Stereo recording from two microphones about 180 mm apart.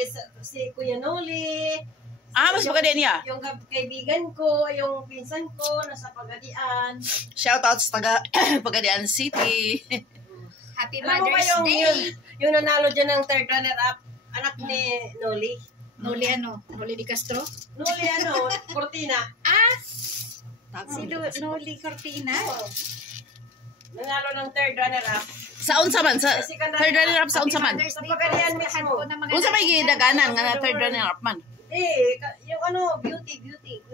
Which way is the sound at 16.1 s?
50° right (ahead or behind).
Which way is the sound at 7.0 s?
5° right (ahead or behind).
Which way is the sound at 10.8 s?
60° right (ahead or behind).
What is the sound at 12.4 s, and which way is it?
Speech, 15° right (ahead or behind).